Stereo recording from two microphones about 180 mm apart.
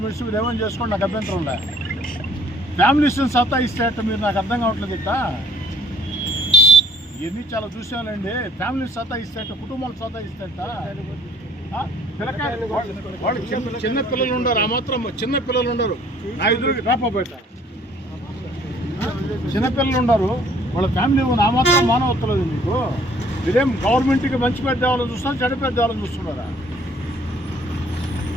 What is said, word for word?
మీరు ఏమని చేసుకోండి, నాకు అభ్యంతరం ఉండే. ఫ్యామిలీస్ని సత్తా ఇస్తే మీరు నాకు అర్థం కావట్లేదు. ఇట్లా ఇవన్నీ చాలా చూసానండి. ఫ్యామిలీ సత్తా ఇస్తే కుటుంబాలు సత్తా ఇస్తే వాళ్ళు చిన్న పిల్లలు ఉండరు, ఆ మాత్రం చిన్న పిల్లలు ఉండరు. నా ఎదురు రాపోబోయట చిన్నపిల్లలు ఉండరు, వాళ్ళ ఫ్యామిలీ ఉంది, ఆ మాత్రం మానవత్తలేదు మీకు. మీరేం గవర్నమెంట్కి మంచి పెద్ద వాళ్ళని చూస్తున్నారు, చెడు పెద్ద వాళ్ళని చూస్తున్నారా?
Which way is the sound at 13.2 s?
55° left (ahead or behind).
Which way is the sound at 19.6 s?
15° left (ahead or behind).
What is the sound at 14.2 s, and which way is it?
A man's voice, 50° left (ahead or behind).